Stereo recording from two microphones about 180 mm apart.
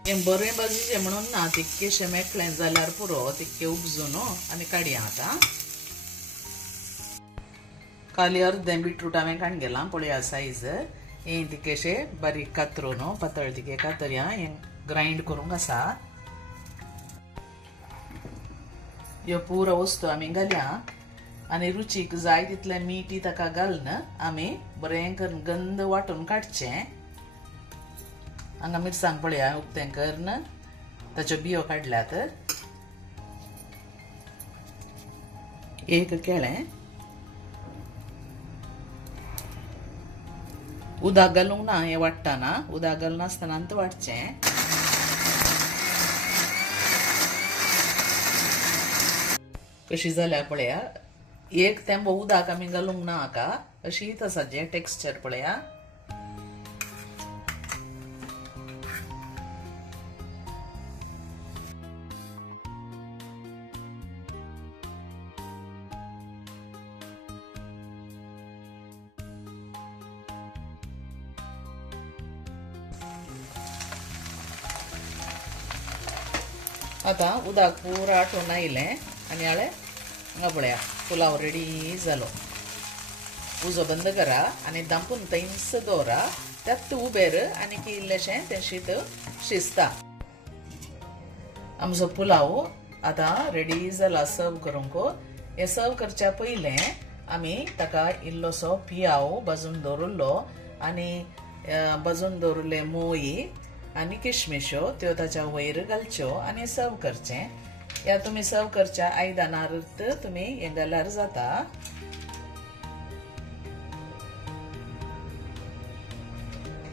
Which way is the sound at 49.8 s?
Centre (ahead or behind).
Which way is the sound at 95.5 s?
50° right (ahead or behind).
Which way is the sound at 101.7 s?
55° right (ahead or behind).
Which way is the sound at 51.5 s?
45° right (ahead or behind).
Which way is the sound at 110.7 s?
55° right (ahead or behind).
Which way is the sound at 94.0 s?
55° right (ahead or behind).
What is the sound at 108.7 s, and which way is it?
Speech, 45° right (ahead or behind).